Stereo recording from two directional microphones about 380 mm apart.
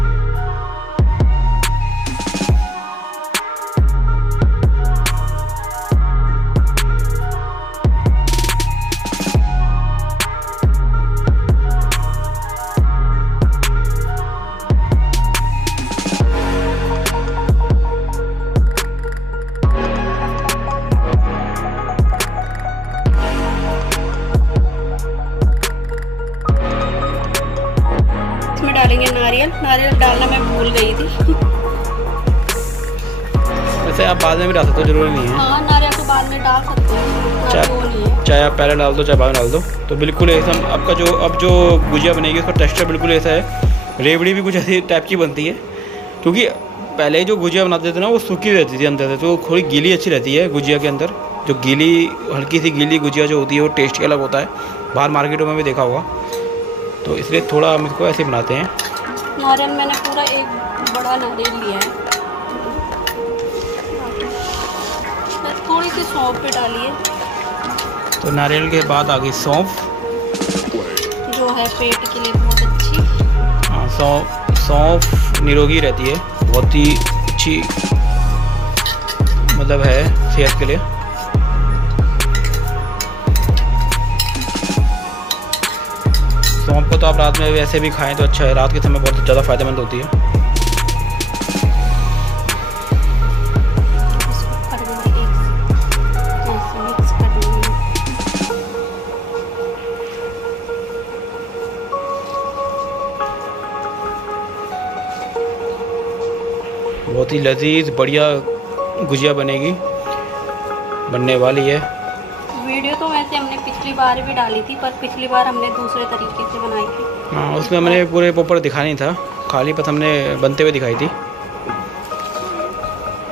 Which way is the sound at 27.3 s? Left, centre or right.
Centre.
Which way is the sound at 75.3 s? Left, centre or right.
Centre.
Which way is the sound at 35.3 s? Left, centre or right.
Centre.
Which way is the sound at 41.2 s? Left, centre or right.
Centre.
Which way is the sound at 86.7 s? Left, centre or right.
Centre.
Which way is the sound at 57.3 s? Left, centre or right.
Centre.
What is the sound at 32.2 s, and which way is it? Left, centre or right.
Music, centre.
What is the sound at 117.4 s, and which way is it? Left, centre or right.
A man's voice, centre.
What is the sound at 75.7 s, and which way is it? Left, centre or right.
Speech, centre.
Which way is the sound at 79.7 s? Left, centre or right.
Centre.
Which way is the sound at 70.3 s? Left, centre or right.
Centre.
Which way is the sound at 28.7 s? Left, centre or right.
Centre.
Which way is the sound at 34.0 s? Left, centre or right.
Centre.